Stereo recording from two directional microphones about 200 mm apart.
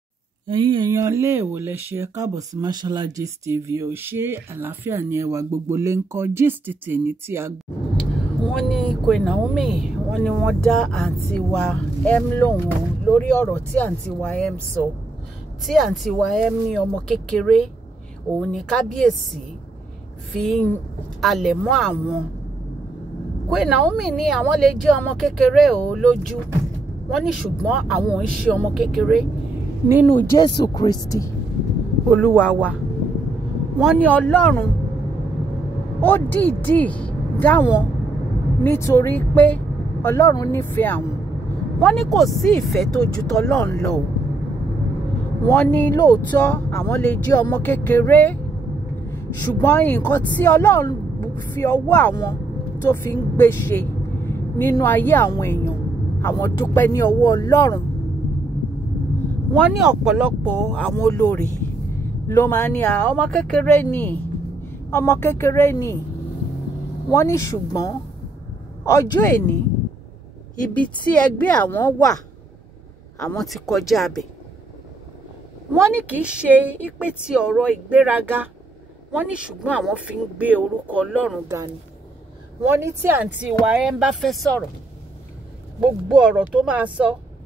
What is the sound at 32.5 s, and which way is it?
Speech, 5° right (ahead or behind).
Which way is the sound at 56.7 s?
10° left (ahead or behind).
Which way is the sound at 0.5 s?
25° right (ahead or behind).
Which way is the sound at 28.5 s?
5° left (ahead or behind).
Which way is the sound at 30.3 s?
20° left (ahead or behind).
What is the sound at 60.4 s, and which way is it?
Speech, 10° left (ahead or behind).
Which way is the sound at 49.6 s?
10° left (ahead or behind).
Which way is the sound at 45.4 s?
10° left (ahead or behind).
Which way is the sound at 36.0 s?
10° left (ahead or behind).